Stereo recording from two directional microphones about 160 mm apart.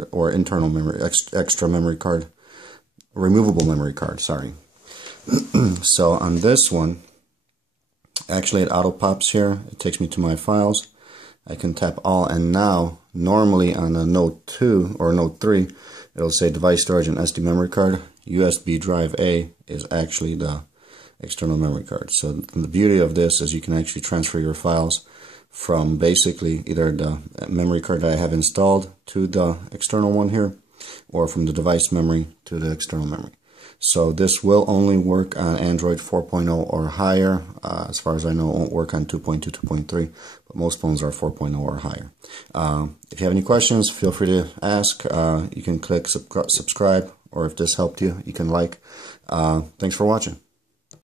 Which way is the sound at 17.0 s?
25° right (ahead or behind).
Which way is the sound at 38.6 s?
35° right (ahead or behind).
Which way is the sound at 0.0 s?
30° right (ahead or behind).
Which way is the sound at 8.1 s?
35° right (ahead or behind).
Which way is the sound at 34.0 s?
40° right (ahead or behind).